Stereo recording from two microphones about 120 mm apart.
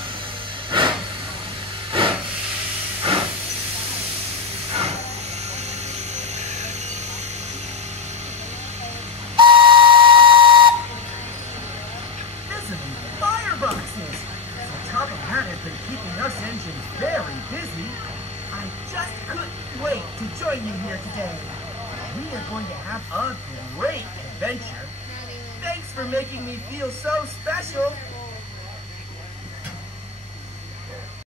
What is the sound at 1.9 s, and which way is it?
Hiss, 45° right (ahead or behind).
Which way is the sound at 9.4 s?
45° right (ahead or behind).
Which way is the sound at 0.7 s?
45° right (ahead or behind).